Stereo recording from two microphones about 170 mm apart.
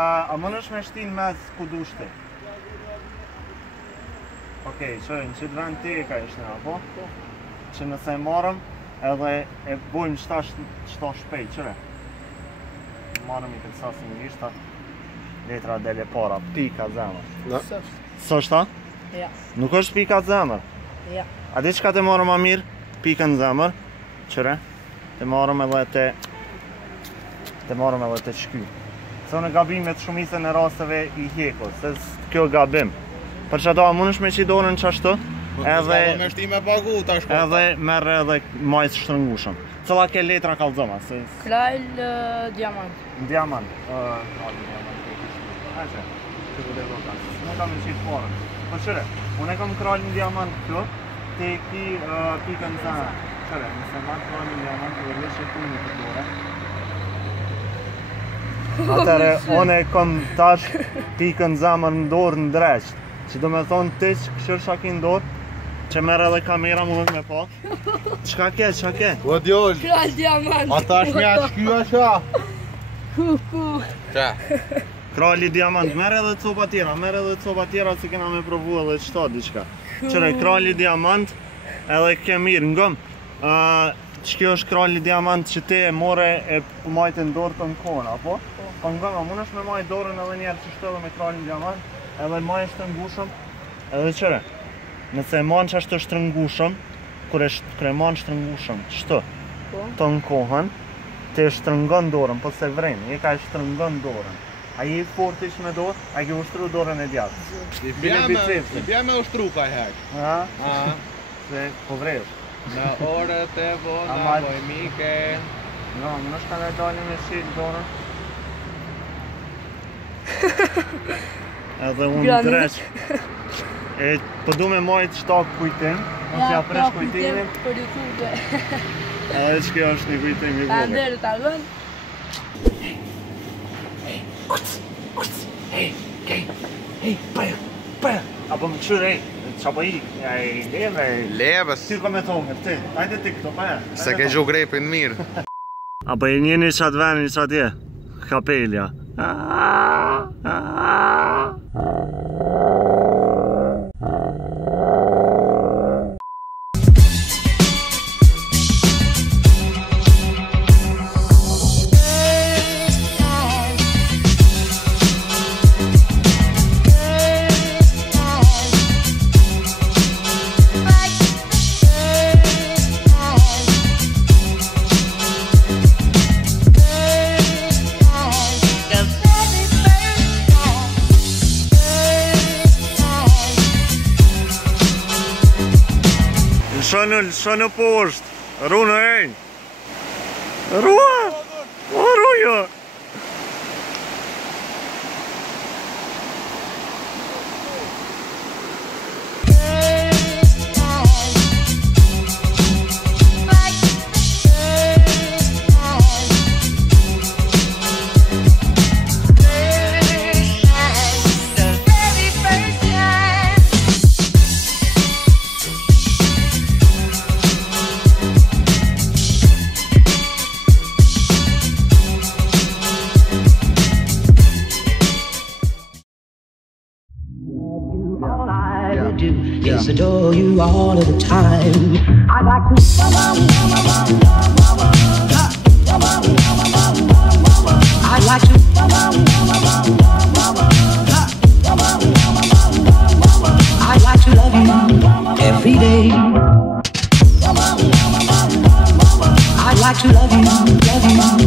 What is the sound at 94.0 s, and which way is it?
Speech, 40° right (ahead or behind).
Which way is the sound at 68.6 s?
25° right (ahead or behind).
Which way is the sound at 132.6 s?
Centre (ahead or behind).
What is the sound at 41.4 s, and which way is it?
Speech, 5° left (ahead or behind).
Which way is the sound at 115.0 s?
60° left (ahead or behind).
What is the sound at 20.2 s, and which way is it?
Speech, 10° right (ahead or behind).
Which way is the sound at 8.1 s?
10° right (ahead or behind).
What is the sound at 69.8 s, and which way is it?
A man's voice, 55° left (ahead or behind).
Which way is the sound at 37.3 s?
30° right (ahead or behind).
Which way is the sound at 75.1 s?
55° right (ahead or behind).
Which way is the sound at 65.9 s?
35° right (ahead or behind).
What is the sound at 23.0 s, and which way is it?
Speech, 25° right (ahead or behind).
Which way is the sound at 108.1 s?
70° left (ahead or behind).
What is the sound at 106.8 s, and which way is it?
Speech, centre (ahead or behind).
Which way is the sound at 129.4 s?
50° right (ahead or behind).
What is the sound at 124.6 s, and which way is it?
Speech, 40° right (ahead or behind).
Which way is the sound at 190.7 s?
10° left (ahead or behind).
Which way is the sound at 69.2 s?
35° left (ahead or behind).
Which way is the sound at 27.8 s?
15° right (ahead or behind).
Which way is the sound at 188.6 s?
10° left (ahead or behind).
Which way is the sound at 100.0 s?
20° right (ahead or behind).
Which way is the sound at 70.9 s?
25° right (ahead or behind).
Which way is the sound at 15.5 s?
15° right (ahead or behind).